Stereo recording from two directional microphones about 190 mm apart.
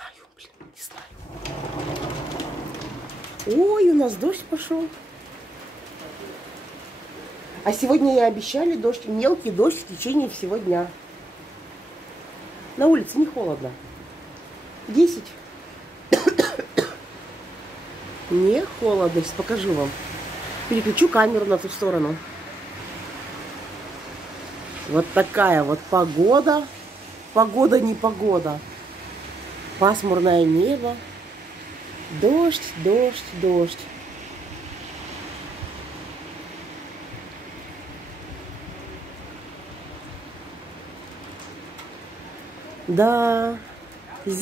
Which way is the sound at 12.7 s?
10° left (ahead or behind).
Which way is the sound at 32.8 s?
45° right (ahead or behind).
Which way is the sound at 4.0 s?
5° right (ahead or behind).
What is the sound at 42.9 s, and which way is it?
Speech, 15° right (ahead or behind).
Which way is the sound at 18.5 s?
Centre (ahead or behind).